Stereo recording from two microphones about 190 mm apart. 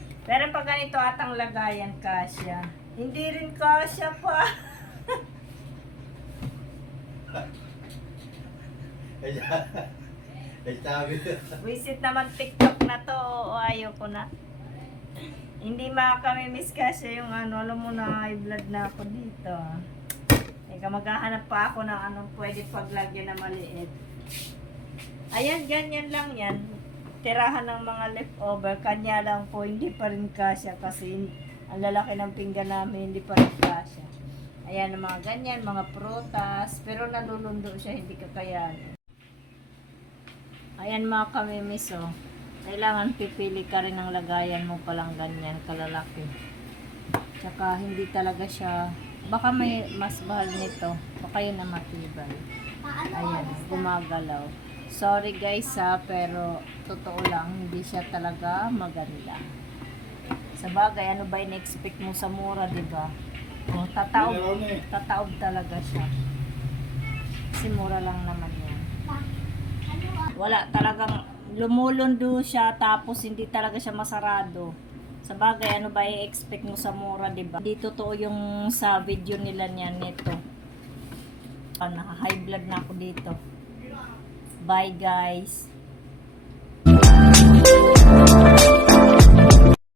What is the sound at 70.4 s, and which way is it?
A woman's voice, 30° right (ahead or behind).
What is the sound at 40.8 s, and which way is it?
A woman's voice, 25° right (ahead or behind).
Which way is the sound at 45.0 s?
25° right (ahead or behind).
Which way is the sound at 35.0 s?
20° right (ahead or behind).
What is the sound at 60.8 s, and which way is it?
A woman's voice, 20° right (ahead or behind).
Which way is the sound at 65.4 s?
20° right (ahead or behind).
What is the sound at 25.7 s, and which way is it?
A woman's voice, 30° right (ahead or behind).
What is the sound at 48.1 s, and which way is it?
A woman's voice, 25° right (ahead or behind).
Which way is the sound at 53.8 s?
25° right (ahead or behind).